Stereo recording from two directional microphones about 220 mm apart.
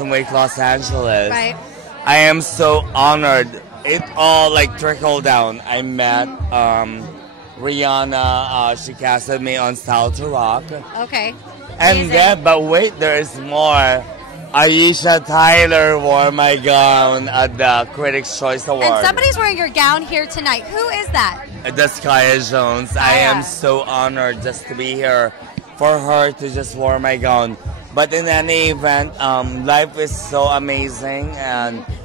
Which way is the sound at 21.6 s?
85° right.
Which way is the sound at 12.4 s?
10° right (ahead or behind).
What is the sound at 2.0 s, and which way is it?
A man's voice, 5° right (ahead or behind).